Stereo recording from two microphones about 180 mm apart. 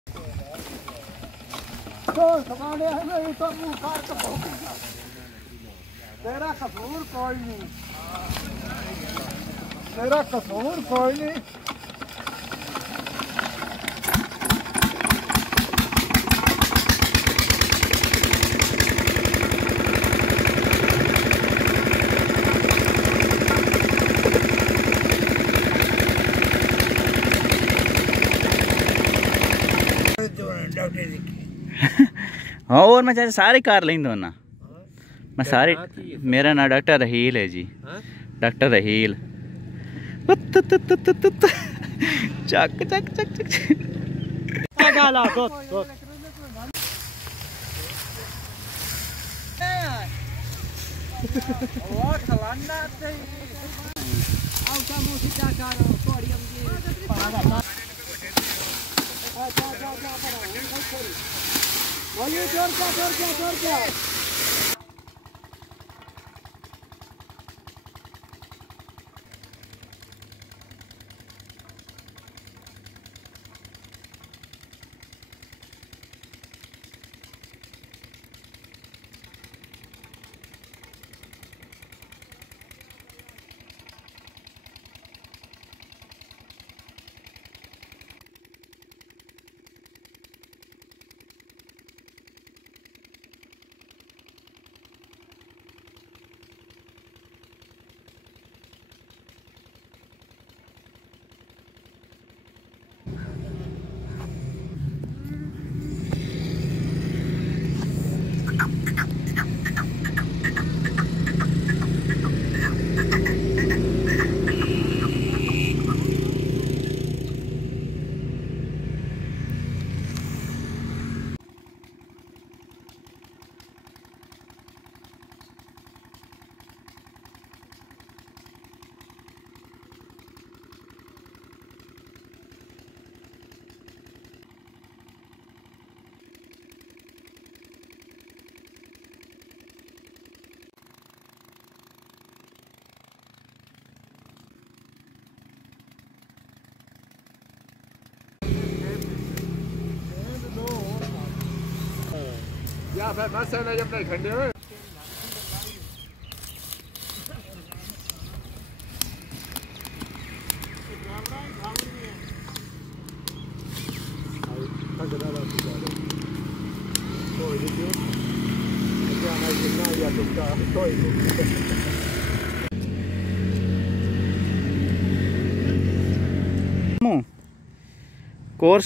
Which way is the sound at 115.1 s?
30° right (ahead or behind).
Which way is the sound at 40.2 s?
5° right (ahead or behind).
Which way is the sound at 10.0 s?
Centre (ahead or behind).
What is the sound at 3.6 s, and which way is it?
Speech, 10° right (ahead or behind).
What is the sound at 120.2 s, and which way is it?
Vehicle, 40° left (ahead or behind).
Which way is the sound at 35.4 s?
10° right (ahead or behind).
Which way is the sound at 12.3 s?
Centre (ahead or behind).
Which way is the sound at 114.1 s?
5° right (ahead or behind).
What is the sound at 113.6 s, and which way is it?
Frog, 15° left (ahead or behind).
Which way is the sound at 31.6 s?
10° right (ahead or behind).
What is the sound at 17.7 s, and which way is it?
Vehicle, 50° right (ahead or behind).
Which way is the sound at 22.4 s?
55° right (ahead or behind).